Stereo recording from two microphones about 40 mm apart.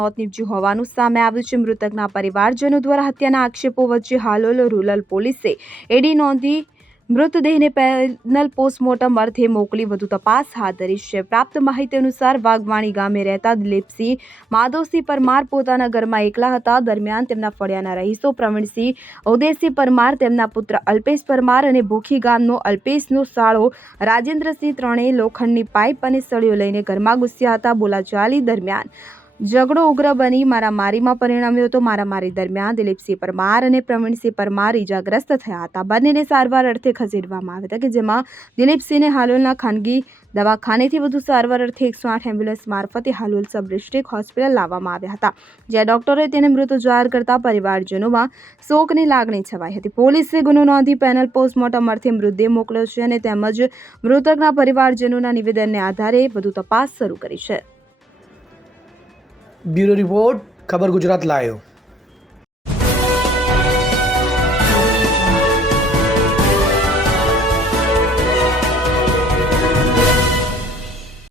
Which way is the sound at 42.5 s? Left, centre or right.
Right.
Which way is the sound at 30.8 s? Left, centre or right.
Right.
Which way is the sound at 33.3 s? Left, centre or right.
Right.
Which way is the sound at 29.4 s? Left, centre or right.
Right.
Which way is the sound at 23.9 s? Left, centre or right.
Right.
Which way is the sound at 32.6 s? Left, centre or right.
Right.